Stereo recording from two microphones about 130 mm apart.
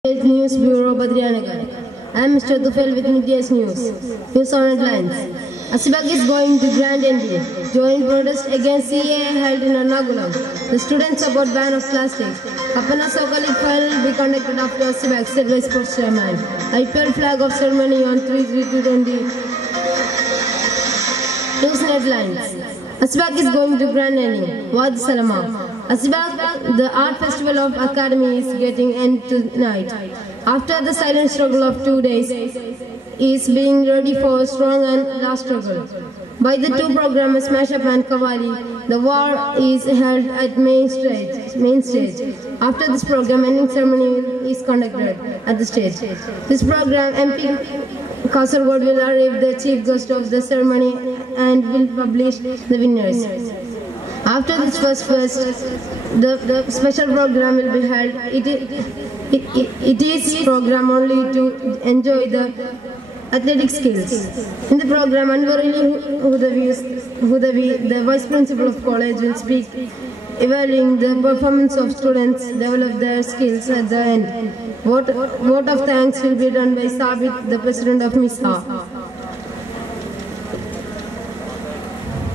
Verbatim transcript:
News Bureau, Badrianagar. I am Mister Dufel with Media's News. News on headlines. Asibag is going to Grand India. Joint protest against C A A held in Ernakulam. The students support ban of plastic. Kapana Soccer League final will be conducted after Asibag said by sports chairman. I P L flag off ceremony on three three twenty. News headlines. Asibag is going to Grand India. Wad Salama. Asibag, the art festival of Academy, is getting end tonight. After the silent struggle of two days, is being ready for a strong and last struggle. By the two programmers Smash Up and Kavali, the war is held at main stage. Main stage. After this program, ending ceremony is conducted at the stage. This program, M P Kasaragod will arrive the chief guest of the ceremony and will publish the winners. After this first first, the, the special program will be held. It, it, it, it is program only to enjoy the athletic skills. In the program, Anwarili Hudavi, the vice principal of college, will speak, evaluating the performance of students, develop their skills at the end. Vote, vote of thanks will be done by Sabit, the president of MISA.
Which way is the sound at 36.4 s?
25° right (ahead or behind).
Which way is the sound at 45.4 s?
20° right (ahead or behind).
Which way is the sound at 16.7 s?
25° right (ahead or behind).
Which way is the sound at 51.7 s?
25° right (ahead or behind).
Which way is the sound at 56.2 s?
25° right (ahead or behind).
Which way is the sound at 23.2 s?
25° right (ahead or behind).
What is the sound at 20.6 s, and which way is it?
Music, 25° right (ahead or behind).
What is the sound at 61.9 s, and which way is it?
A woman's voice, 20° right (ahead or behind).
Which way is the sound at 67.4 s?
20° right (ahead or behind).